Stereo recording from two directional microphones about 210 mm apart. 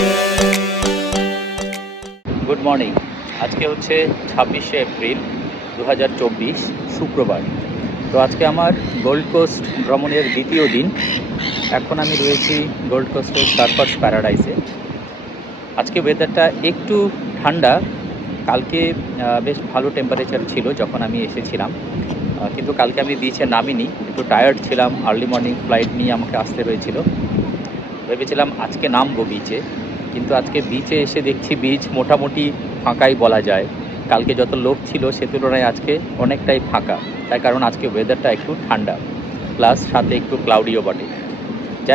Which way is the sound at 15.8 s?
10° left (ahead or behind).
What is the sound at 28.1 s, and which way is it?
Speech, 10° left (ahead or behind).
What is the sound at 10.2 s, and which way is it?
Speech, 50° left (ahead or behind).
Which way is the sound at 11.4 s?
25° left (ahead or behind).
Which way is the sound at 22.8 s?
10° left (ahead or behind).